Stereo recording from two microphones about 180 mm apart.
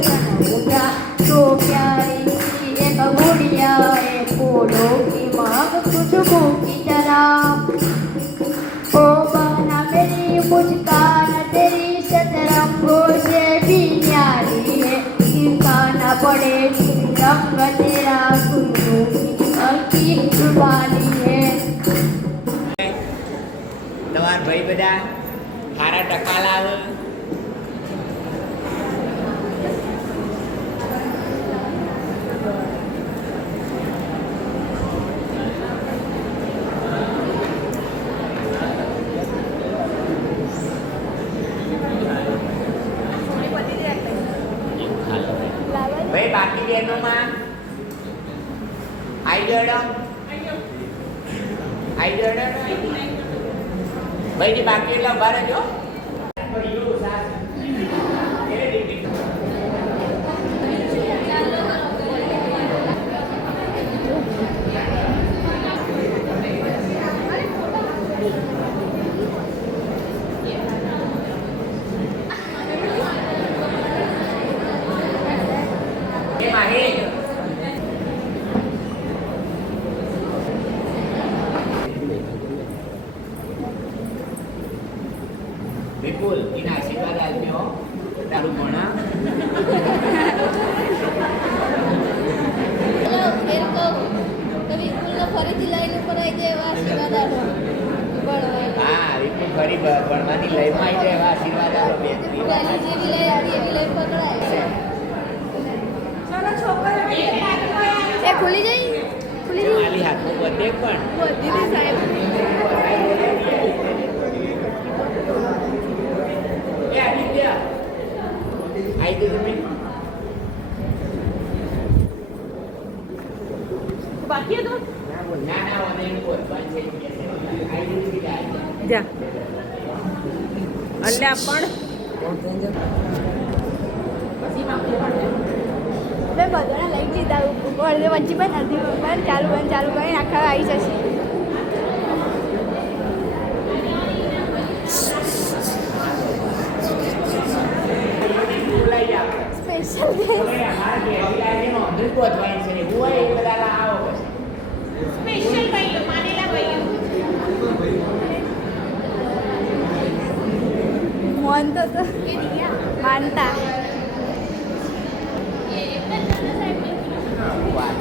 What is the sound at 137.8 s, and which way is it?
A woman's voice, 10° right (ahead or behind).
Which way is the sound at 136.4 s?
5° right (ahead or behind).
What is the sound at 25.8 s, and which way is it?
A man's voice, 35° left (ahead or behind).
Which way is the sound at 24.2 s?
60° left (ahead or behind).